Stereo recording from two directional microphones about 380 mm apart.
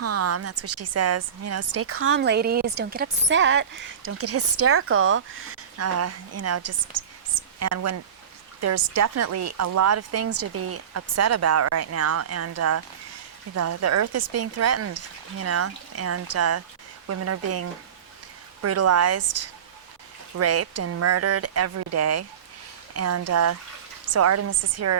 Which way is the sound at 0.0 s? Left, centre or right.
Right.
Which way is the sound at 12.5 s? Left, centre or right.
Right.